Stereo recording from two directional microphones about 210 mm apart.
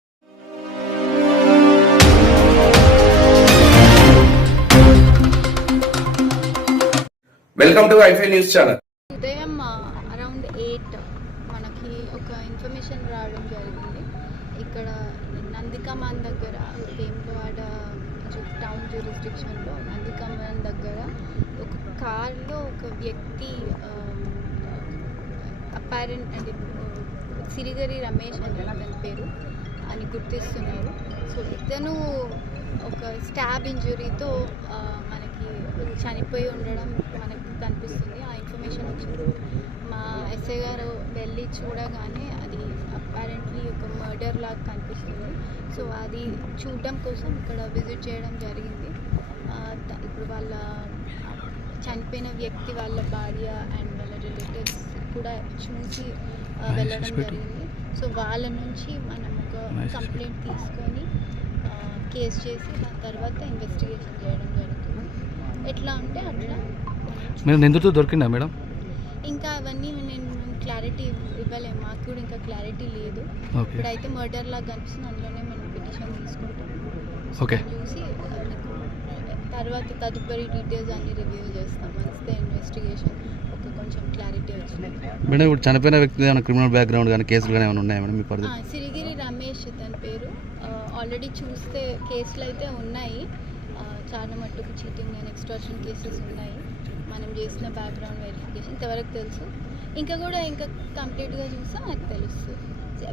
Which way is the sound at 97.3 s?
25° right (ahead or behind).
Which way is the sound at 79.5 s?
25° right (ahead or behind).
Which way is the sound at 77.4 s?
Centre (ahead or behind).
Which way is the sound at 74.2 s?
20° right (ahead or behind).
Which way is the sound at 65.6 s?
25° right (ahead or behind).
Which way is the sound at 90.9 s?
25° right (ahead or behind).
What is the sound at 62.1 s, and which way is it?
Speech, 20° right (ahead or behind).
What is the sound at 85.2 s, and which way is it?
Speech, 45° right (ahead or behind).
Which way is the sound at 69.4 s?
20° right (ahead or behind).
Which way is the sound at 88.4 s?
20° right (ahead or behind).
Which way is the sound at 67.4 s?
Centre (ahead or behind).